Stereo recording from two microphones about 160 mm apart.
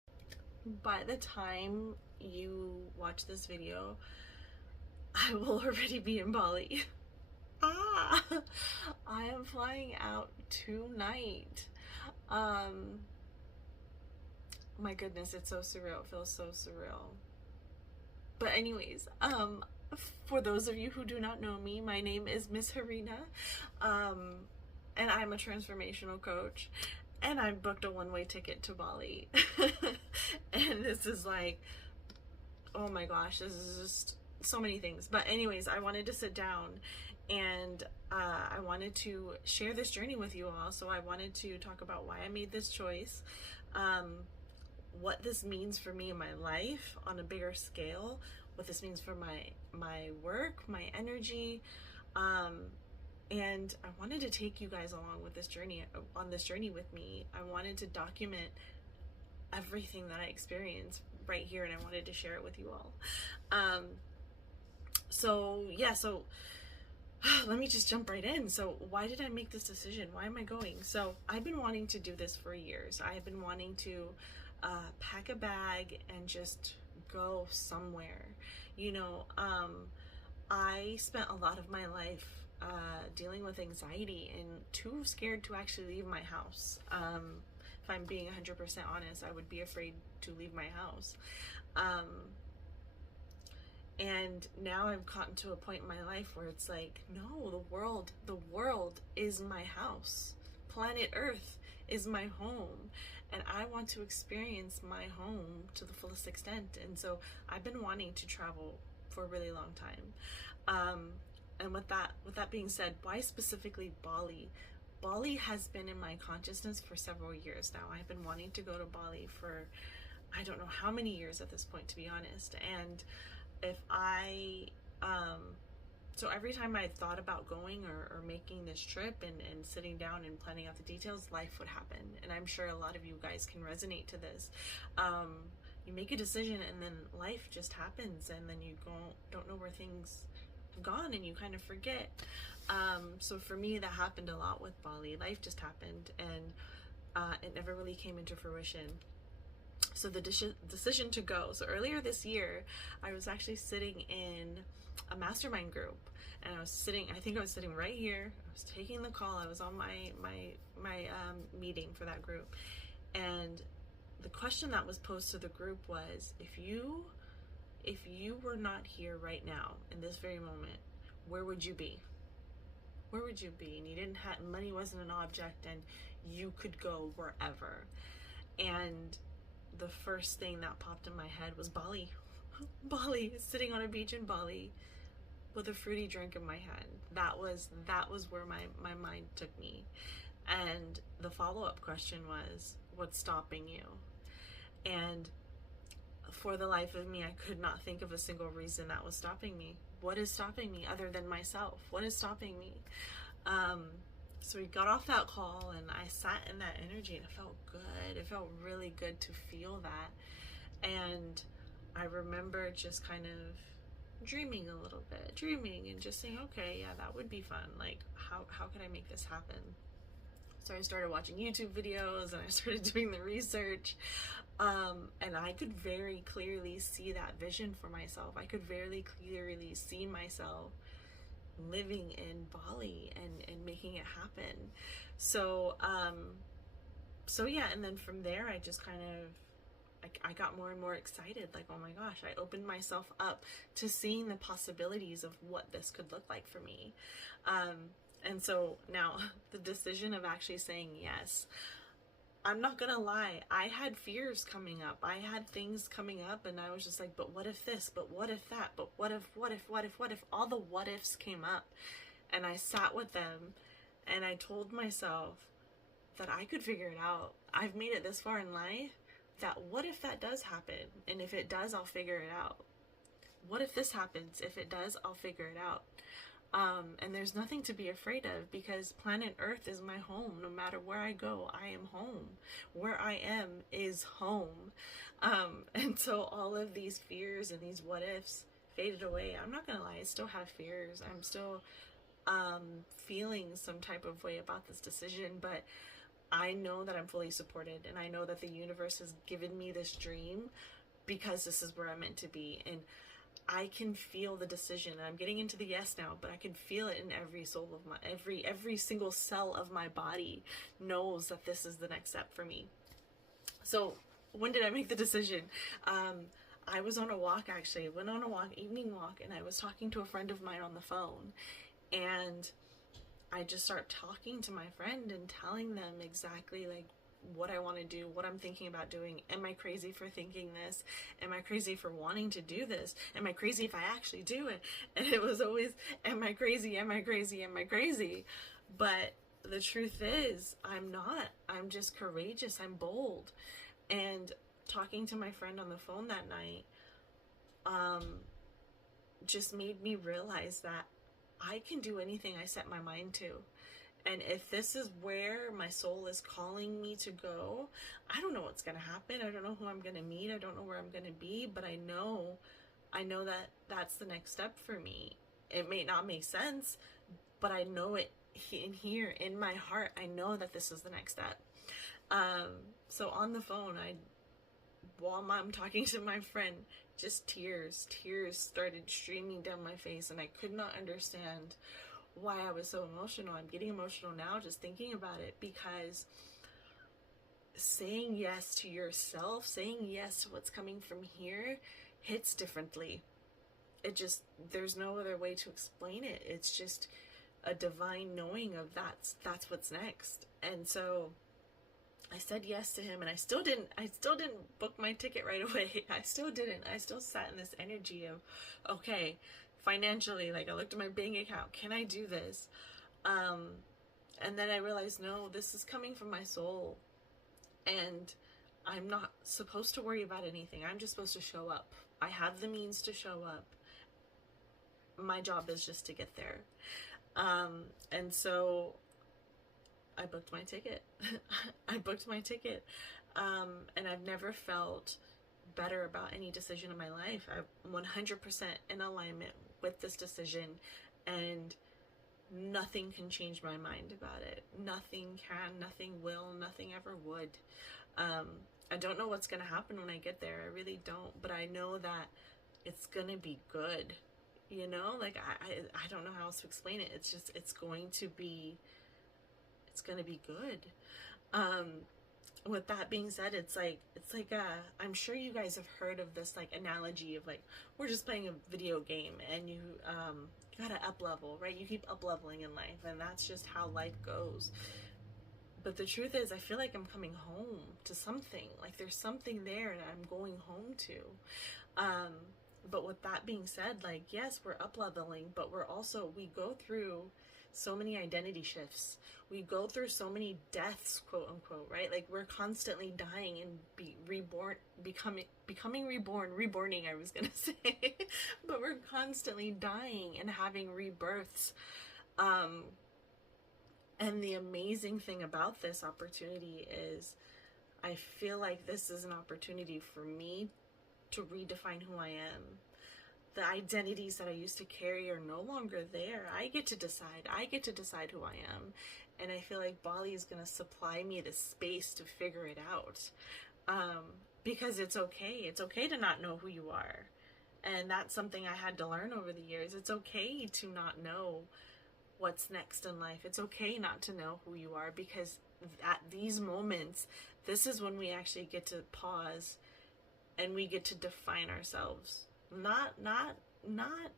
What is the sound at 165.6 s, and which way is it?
Speech, 10° right (ahead or behind).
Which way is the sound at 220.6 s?
10° right (ahead or behind).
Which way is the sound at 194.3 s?
10° right (ahead or behind).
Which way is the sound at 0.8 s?
10° right (ahead or behind).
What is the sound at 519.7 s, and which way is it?
A woman's voice, 15° right (ahead or behind).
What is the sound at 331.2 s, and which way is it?
Speech, 10° right (ahead or behind).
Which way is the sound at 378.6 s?
10° right (ahead or behind).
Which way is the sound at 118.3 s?
10° right (ahead or behind).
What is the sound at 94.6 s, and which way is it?
Speech, 10° right (ahead or behind).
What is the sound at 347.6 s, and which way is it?
Speech, 10° right (ahead or behind).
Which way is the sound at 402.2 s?
10° right (ahead or behind).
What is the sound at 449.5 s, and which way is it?
Speech, 10° right (ahead or behind).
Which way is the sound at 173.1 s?
10° right (ahead or behind).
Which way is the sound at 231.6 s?
10° right (ahead or behind).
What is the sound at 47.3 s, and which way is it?
Speech, 10° right (ahead or behind).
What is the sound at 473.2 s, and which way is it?
A woman's voice, 10° right (ahead or behind).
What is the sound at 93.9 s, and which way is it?
A woman's voice, 10° right (ahead or behind).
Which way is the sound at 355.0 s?
10° right (ahead or behind).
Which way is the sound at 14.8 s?
10° right (ahead or behind).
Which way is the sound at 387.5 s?
10° right (ahead or behind).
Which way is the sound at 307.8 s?
10° right (ahead or behind).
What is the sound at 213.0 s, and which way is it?
Speech, 10° right (ahead or behind).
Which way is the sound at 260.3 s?
10° right (ahead or behind).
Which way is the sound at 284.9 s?
10° right (ahead or behind).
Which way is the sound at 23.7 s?
10° right (ahead or behind).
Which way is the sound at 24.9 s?
10° right (ahead or behind).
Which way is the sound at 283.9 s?
10° right (ahead or behind).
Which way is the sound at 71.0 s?
5° right (ahead or behind).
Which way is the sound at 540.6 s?
10° right (ahead or behind).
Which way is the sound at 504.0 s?
10° right (ahead or behind).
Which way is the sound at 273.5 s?
10° right (ahead or behind).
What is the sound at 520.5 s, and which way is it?
Speech, 15° right (ahead or behind).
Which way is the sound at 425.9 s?
10° right (ahead or behind).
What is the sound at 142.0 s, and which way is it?
Speech, 10° right (ahead or behind).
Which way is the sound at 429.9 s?
10° right (ahead or behind).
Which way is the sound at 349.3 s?
10° right (ahead or behind).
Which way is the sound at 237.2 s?
10° right (ahead or behind).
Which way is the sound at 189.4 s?
10° right (ahead or behind).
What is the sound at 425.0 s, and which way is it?
Speech, 10° right (ahead or behind).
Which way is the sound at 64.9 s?
10° right (ahead or behind).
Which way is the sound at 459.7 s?
10° right (ahead or behind).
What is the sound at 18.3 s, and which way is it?
A woman's voice, 10° right (ahead or behind).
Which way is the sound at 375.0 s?
10° right (ahead or behind).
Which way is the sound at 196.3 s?
10° right (ahead or behind).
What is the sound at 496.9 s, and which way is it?
Speech, 10° right (ahead or behind).